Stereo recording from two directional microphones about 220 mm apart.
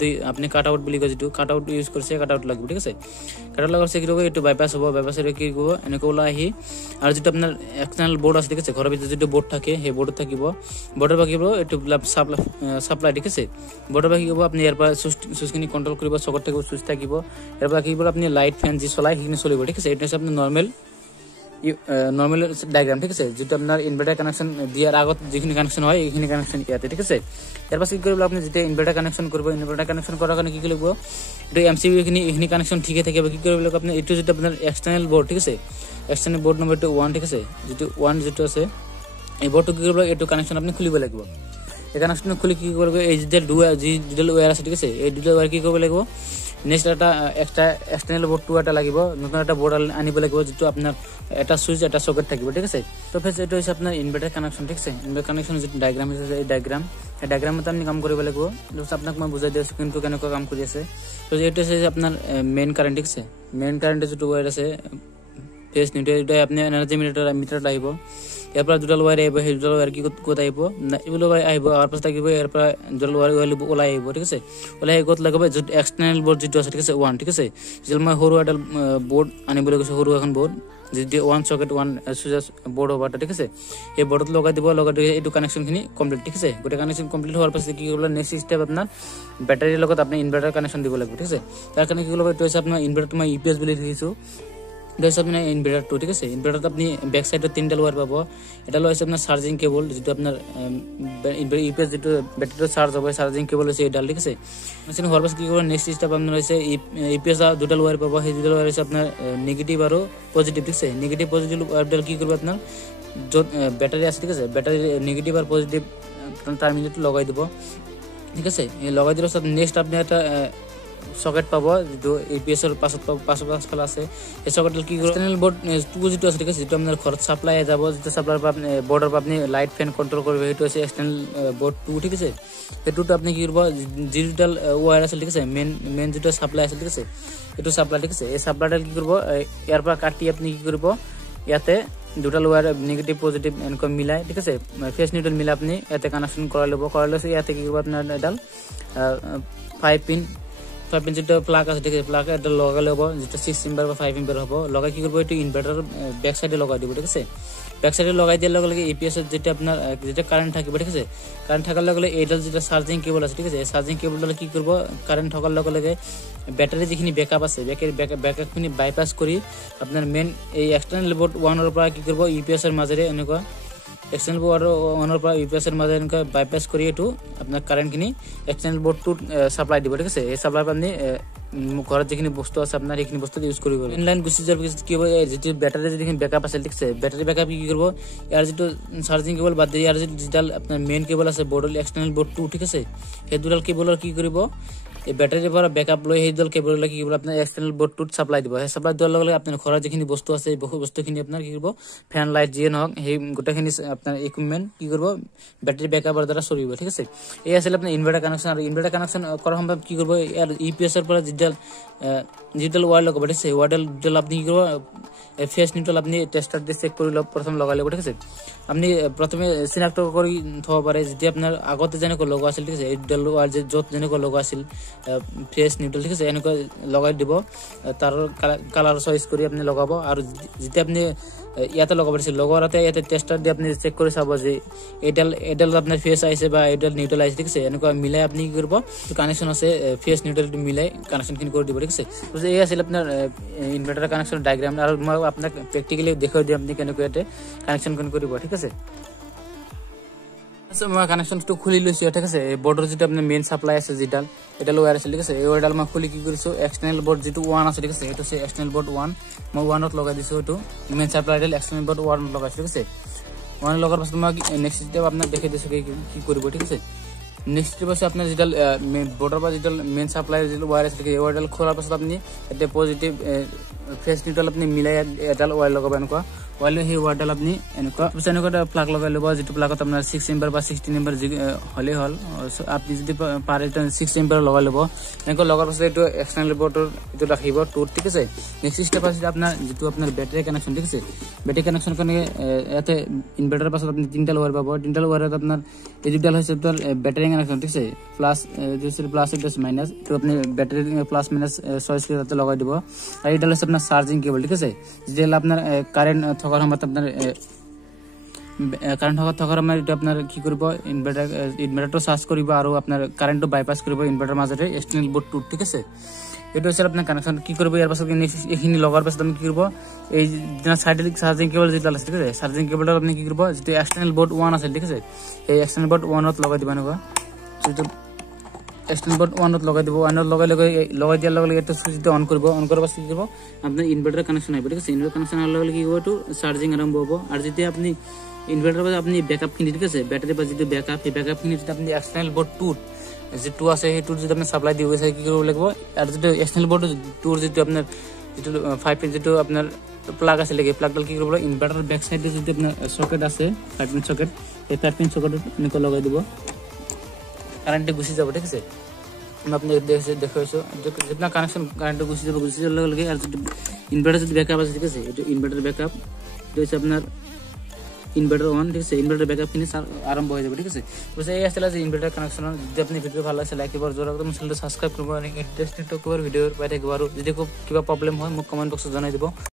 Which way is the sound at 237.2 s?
30° left (ahead or behind).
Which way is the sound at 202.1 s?
10° left (ahead or behind).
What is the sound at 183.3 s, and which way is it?
Speech, 25° left (ahead or behind).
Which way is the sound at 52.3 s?
10° left (ahead or behind).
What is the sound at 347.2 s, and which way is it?
A man's voice, 10° right (ahead or behind).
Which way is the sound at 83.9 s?
30° left (ahead or behind).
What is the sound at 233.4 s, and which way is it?
Speech, 15° left (ahead or behind).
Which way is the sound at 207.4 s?
Centre (ahead or behind).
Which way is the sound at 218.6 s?
30° left (ahead or behind).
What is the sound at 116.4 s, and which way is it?
Speech, 15° left (ahead or behind).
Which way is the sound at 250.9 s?
15° right (ahead or behind).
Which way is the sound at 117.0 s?
25° left (ahead or behind).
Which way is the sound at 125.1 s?
20° left (ahead or behind).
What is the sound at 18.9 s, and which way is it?
Speech, 15° left (ahead or behind).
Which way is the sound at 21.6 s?
10° left (ahead or behind).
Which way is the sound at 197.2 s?
15° left (ahead or behind).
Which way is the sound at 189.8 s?
30° left (ahead or behind).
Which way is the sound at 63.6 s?
15° left (ahead or behind).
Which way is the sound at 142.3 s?
5° left (ahead or behind).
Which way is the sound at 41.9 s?
15° left (ahead or behind).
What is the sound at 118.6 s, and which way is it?
A man's voice, 30° left (ahead or behind).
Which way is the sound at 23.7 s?
15° left (ahead or behind).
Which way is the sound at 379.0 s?
10° right (ahead or behind).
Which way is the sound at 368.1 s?
5° left (ahead or behind).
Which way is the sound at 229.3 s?
10° left (ahead or behind).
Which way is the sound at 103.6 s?
20° left (ahead or behind).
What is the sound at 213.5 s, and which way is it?
A man's voice, 30° left (ahead or behind).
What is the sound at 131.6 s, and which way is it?
Speech, 30° left (ahead or behind).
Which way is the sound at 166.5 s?
30° left (ahead or behind).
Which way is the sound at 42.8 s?
35° left (ahead or behind).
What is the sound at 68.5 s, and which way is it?
A man's voice, 30° left (ahead or behind).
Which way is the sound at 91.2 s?
25° left (ahead or behind).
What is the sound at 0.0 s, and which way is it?
A man's voice, 35° left (ahead or behind).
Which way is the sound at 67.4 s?
15° left (ahead or behind).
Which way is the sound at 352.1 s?
35° right (ahead or behind).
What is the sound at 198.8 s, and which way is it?
A man's voice, 20° left (ahead or behind).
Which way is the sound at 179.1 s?
5° left (ahead or behind).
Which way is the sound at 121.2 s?
5° left (ahead or behind).